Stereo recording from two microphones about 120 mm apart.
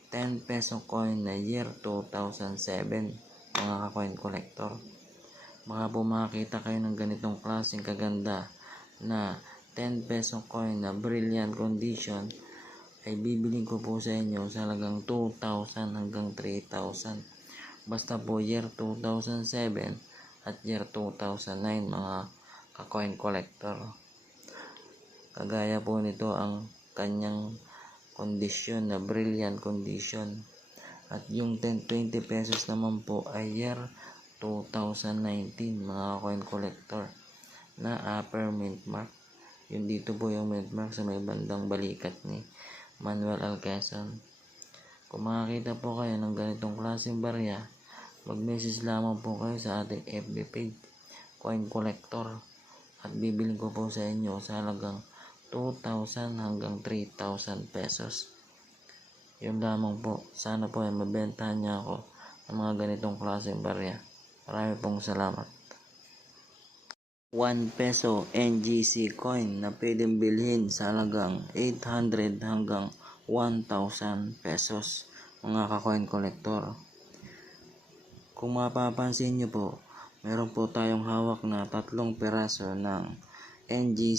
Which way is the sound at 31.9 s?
20° right (ahead or behind).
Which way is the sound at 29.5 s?
20° right (ahead or behind).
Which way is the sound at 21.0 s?
15° right (ahead or behind).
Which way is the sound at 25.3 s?
20° right (ahead or behind).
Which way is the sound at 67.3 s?
10° right (ahead or behind).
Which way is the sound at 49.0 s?
25° right (ahead or behind).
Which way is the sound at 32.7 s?
35° right (ahead or behind).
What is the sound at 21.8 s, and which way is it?
Speech, 30° right (ahead or behind).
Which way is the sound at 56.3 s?
25° right (ahead or behind).